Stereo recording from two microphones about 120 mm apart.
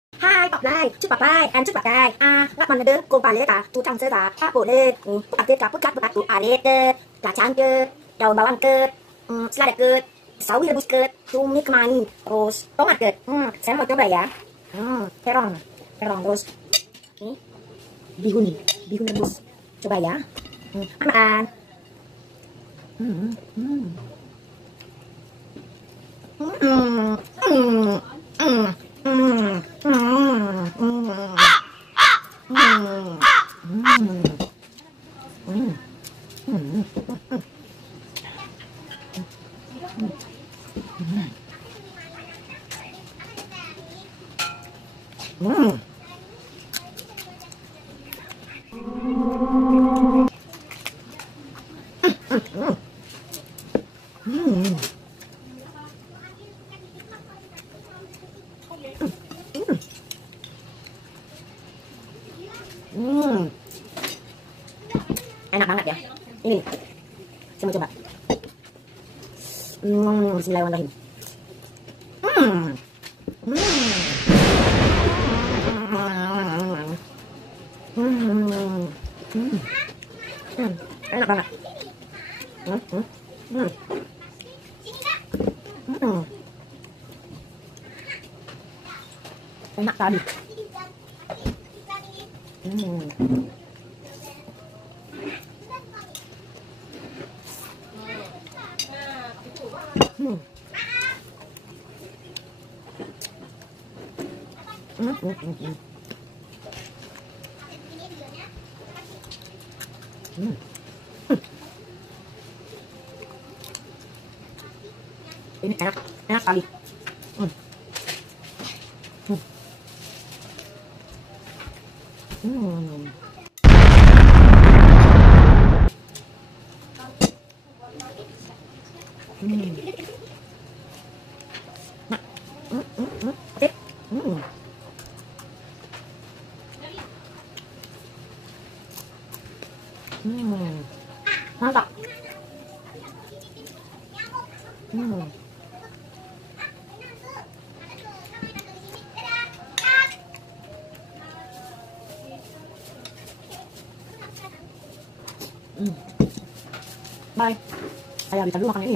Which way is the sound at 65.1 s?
25° right (ahead or behind).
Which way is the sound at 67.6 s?
25° right (ahead or behind).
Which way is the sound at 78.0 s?
30° right (ahead or behind).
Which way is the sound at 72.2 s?
30° right (ahead or behind).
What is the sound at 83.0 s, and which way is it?
Speech, 35° right (ahead or behind).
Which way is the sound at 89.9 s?
30° right (ahead or behind).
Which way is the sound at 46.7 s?
25° right (ahead or behind).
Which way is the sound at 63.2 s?
25° right (ahead or behind).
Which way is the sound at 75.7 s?
30° right (ahead or behind).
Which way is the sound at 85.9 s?
30° right (ahead or behind).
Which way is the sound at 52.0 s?
25° right (ahead or behind).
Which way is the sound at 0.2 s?
25° right (ahead or behind).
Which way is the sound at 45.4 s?
25° right (ahead or behind).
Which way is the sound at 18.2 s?
35° right (ahead or behind).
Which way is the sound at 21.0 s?
20° right (ahead or behind).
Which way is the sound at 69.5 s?
25° right (ahead or behind).